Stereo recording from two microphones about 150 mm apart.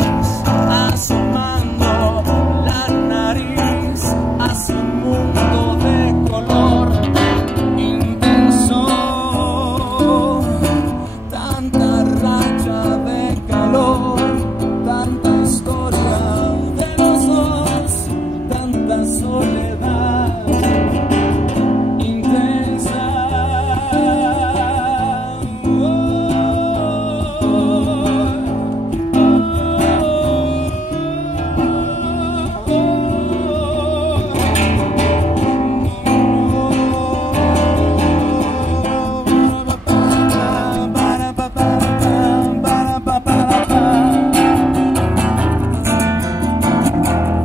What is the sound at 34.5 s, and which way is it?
Music, 50° left (ahead or behind).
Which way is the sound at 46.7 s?
20° right (ahead or behind).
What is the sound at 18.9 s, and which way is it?
Music, 50° left (ahead or behind).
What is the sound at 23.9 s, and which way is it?
Music, 50° left (ahead or behind).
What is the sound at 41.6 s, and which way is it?
Music, 20° left (ahead or behind).